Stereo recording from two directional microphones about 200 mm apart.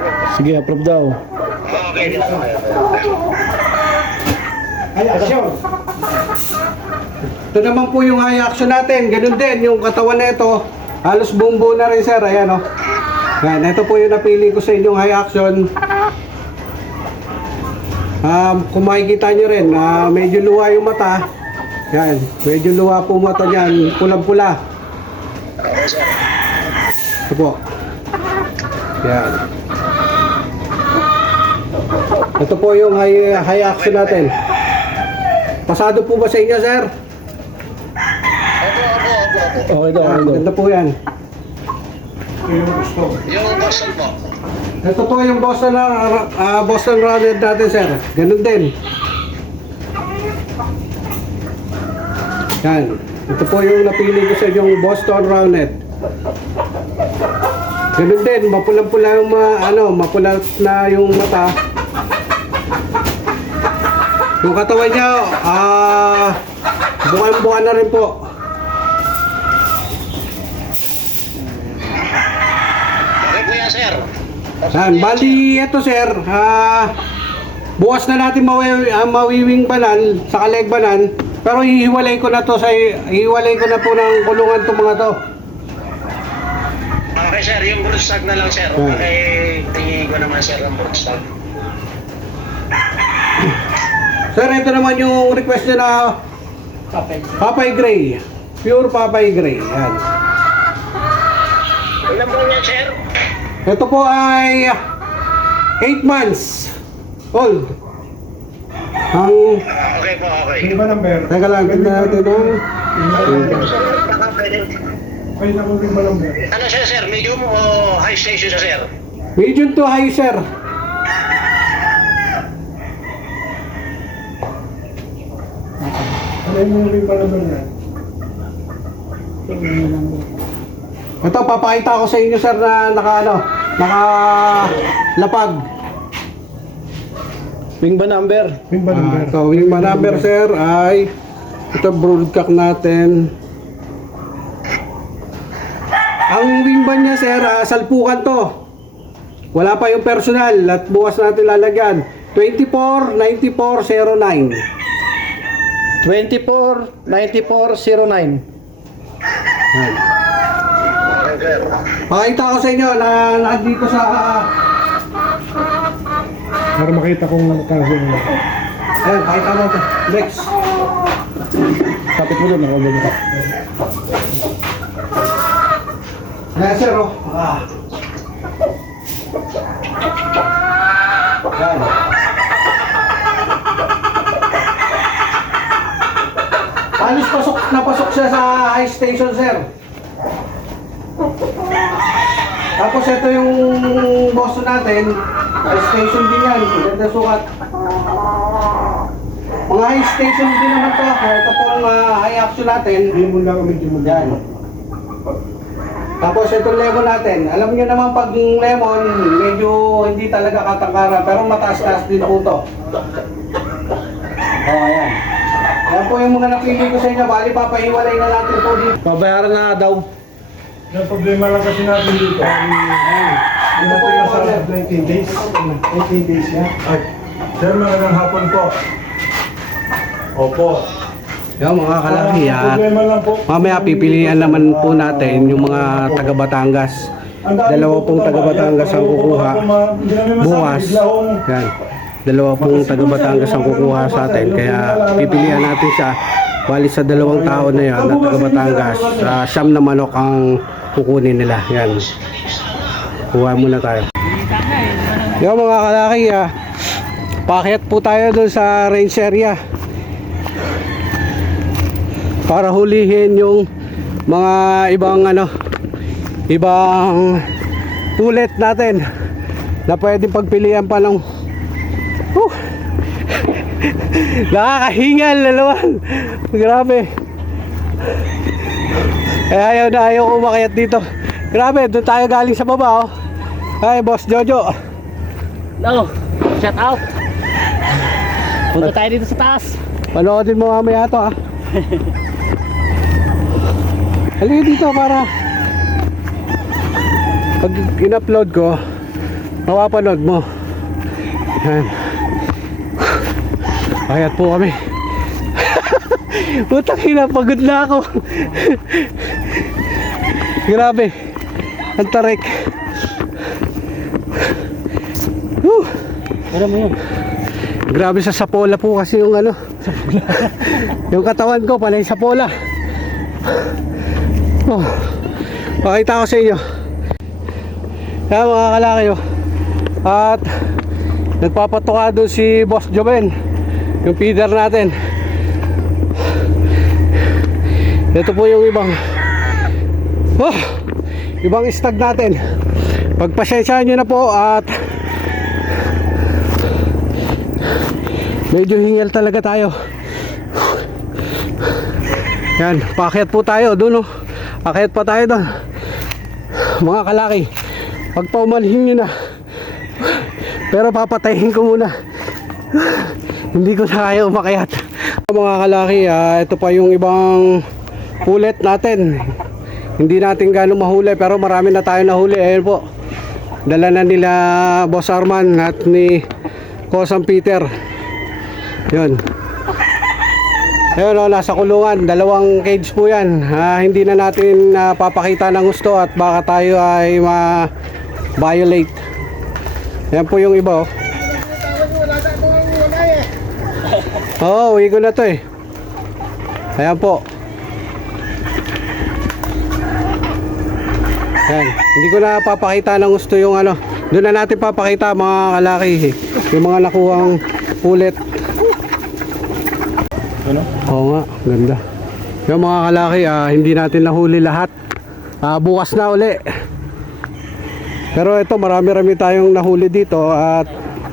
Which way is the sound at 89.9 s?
45° right (ahead or behind).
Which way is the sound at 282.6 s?
Centre (ahead or behind).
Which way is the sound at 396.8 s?
Centre (ahead or behind).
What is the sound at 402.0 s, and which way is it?
Speech, 5° right (ahead or behind).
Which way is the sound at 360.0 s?
25° left (ahead or behind).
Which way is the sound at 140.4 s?
10° left (ahead or behind).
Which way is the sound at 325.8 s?
Centre (ahead or behind).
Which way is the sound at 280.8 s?
5° left (ahead or behind).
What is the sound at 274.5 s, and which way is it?
Speech, 10° left (ahead or behind).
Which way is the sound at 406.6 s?
15° right (ahead or behind).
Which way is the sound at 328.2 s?
Centre (ahead or behind).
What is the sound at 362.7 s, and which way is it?
Speech, 15° left (ahead or behind).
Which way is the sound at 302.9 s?
Centre (ahead or behind).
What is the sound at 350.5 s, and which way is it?
Gasp, 25° left (ahead or behind).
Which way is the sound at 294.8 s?
20° left (ahead or behind).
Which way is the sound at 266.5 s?
Centre (ahead or behind).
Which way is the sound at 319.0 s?
20° left (ahead or behind).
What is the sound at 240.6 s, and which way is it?
A man's voice, 10° left (ahead or behind).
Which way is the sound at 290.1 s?
20° left (ahead or behind).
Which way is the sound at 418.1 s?
15° left (ahead or behind).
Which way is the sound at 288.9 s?
35° right (ahead or behind).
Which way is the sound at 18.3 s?
10° left (ahead or behind).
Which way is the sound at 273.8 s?
15° left (ahead or behind).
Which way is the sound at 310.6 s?
5° left (ahead or behind).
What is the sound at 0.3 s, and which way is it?
Speech, 60° right (ahead or behind).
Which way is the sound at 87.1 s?
45° right (ahead or behind).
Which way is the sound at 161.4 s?
45° right (ahead or behind).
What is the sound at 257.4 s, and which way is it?
Speech, centre (ahead or behind).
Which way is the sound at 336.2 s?
5° right (ahead or behind).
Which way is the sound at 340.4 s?
5° left (ahead or behind).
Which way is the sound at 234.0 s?
5° left (ahead or behind).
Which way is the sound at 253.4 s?
5° left (ahead or behind).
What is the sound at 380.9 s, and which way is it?
Speech, centre (ahead or behind).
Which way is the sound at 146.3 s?
10° right (ahead or behind).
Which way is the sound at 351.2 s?
25° left (ahead or behind).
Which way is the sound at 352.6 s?
5° left (ahead or behind).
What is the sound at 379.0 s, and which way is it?
Speech, 10° left (ahead or behind).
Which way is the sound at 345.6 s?
15° left (ahead or behind).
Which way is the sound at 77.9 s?
5° left (ahead or behind).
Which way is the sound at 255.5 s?
5° right (ahead or behind).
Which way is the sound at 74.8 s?
15° left (ahead or behind).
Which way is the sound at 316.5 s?
25° right (ahead or behind).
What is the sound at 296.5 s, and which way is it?
Crowing, 30° left (ahead or behind).